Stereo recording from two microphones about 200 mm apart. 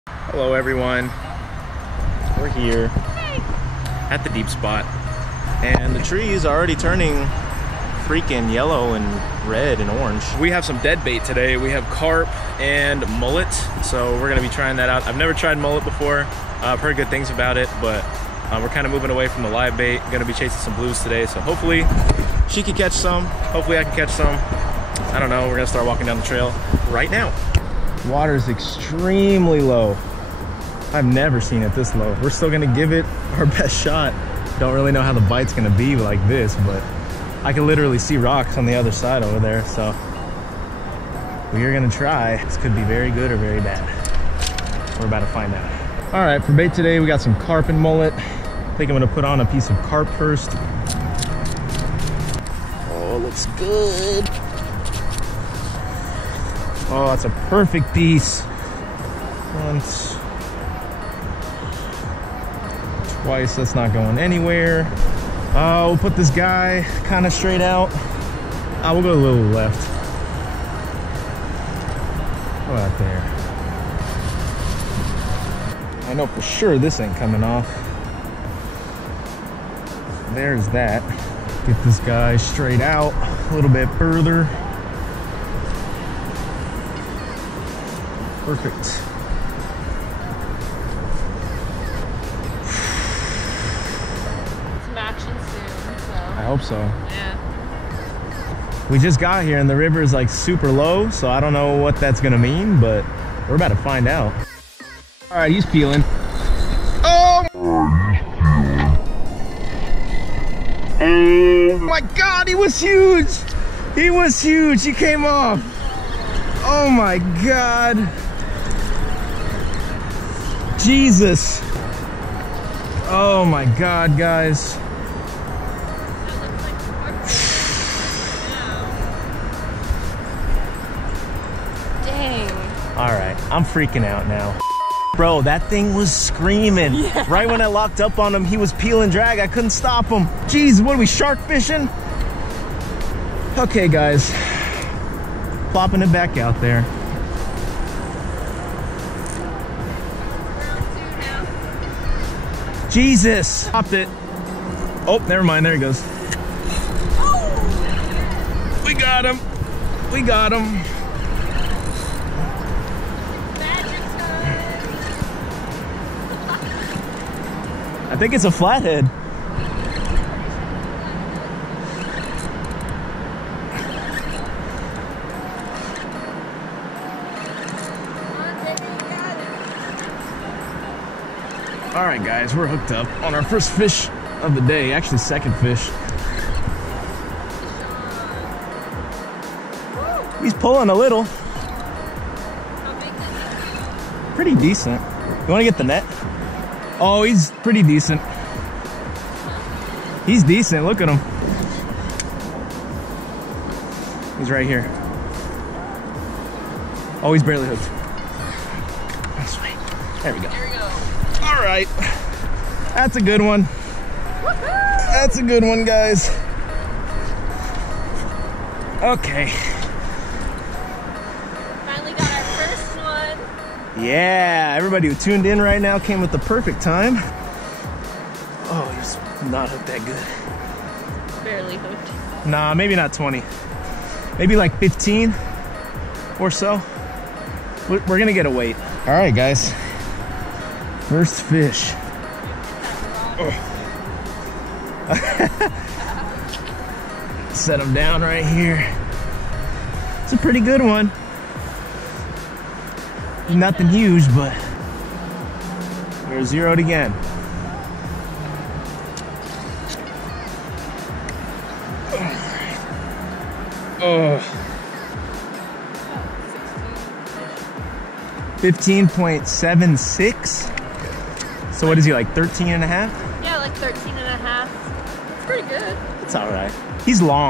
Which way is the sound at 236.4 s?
10° left (ahead or behind).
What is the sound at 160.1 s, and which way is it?
Speech, 10° left (ahead or behind).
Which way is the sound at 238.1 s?
50° left (ahead or behind).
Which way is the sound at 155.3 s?
45° left (ahead or behind).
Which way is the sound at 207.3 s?
40° left (ahead or behind).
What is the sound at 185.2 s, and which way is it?
Speech, 10° left (ahead or behind).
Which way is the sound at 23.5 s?
5° left (ahead or behind).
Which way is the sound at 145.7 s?
10° left (ahead or behind).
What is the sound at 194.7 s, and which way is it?
Speech, 10° left (ahead or behind).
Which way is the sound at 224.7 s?
50° left (ahead or behind).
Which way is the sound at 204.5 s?
50° left (ahead or behind).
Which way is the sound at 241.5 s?
45° left (ahead or behind).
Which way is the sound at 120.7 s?
10° left (ahead or behind).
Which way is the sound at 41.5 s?
45° left (ahead or behind).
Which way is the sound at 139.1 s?
50° left (ahead or behind).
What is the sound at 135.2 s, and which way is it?
Speech, 10° left (ahead or behind).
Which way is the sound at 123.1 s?
10° left (ahead or behind).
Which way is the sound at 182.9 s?
10° left (ahead or behind).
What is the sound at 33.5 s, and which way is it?
Speech, 10° left (ahead or behind).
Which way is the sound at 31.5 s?
10° left (ahead or behind).